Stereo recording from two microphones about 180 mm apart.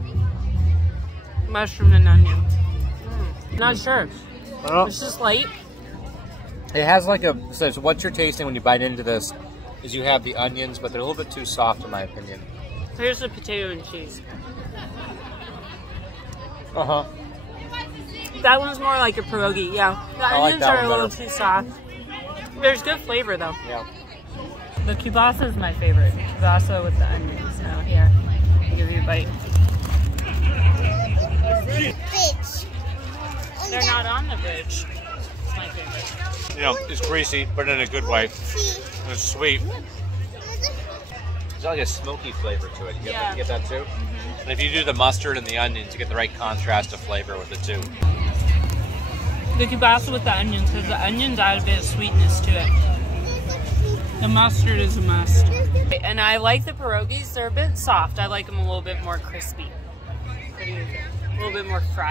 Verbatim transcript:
Mushroom and onion. Mm. Not sure. Oh. It's just light. It has like a, so what you're tasting when you bite into this is you have the onions, but they're a little bit too soft in my opinion. Here's the potato and cheese. Uh-huh. That one's more like a pierogi, yeah. The I onions like are a little better. too soft. There's good flavor though. Yeah. The kielbasa is my favorite. Kielbasa with the onions. So here, I'll give you a bite. Bridge. They're not on the bridge. It's my favorite. You know, it's greasy, but in a good way. It's sweet. There's like a smoky flavor to it. You get, yeah. that, you get that too? Mm-hmm. And if you do the mustard and the onions, you get the right contrast of flavor with it too. The kielbasa with the onions, because the onions add a bit of sweetness to it. The mustard is a must. And I like the pierogis. They're a bit soft. I like them a little bit more crispy. What do you think? A little bit more fried.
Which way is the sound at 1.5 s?
5° right (ahead or behind).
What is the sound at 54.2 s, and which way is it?
Speech, 35° right (ahead or behind).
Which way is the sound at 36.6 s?
10° right (ahead or behind).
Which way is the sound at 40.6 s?
55° left (ahead or behind).